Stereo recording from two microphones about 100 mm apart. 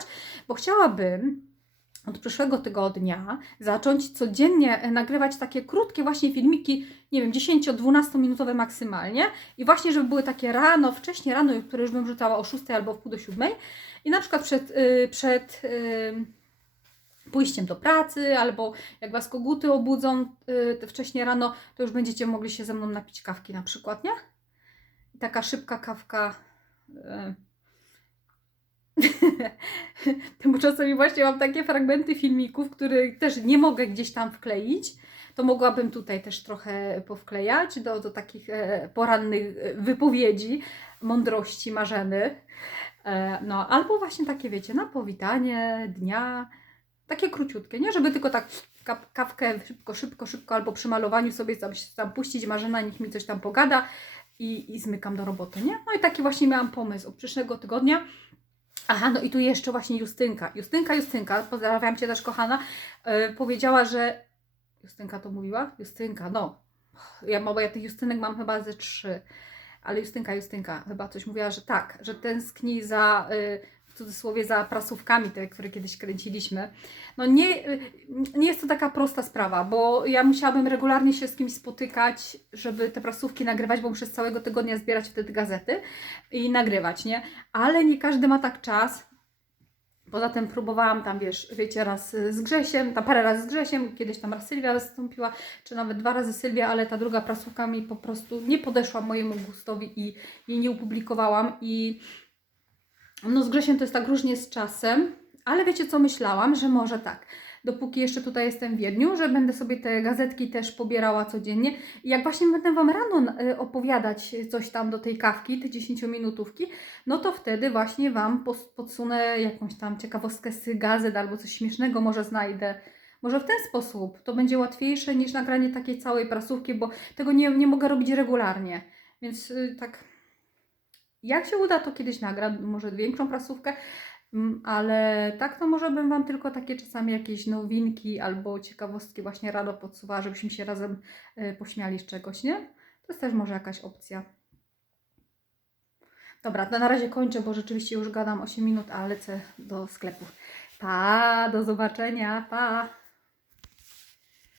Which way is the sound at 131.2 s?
35° left (ahead or behind).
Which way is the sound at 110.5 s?
35° left (ahead or behind).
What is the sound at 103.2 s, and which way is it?
A woman's voice, 45° left (ahead or behind).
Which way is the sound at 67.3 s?
35° left (ahead or behind).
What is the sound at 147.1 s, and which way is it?
Speech, 45° left (ahead or behind).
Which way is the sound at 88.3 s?
40° left (ahead or behind).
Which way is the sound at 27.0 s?
50° left (ahead or behind).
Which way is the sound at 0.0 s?
35° left (ahead or behind).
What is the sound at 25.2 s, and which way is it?
Speech, 35° left (ahead or behind).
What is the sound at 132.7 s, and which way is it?
Speech, 35° left (ahead or behind).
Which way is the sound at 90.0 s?
30° left (ahead or behind).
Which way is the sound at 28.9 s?
35° left (ahead or behind).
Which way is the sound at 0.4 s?
30° left (ahead or behind).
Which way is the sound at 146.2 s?
35° left (ahead or behind).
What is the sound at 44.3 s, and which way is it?
A woman's voice, 40° left (ahead or behind).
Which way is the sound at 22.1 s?
35° left (ahead or behind).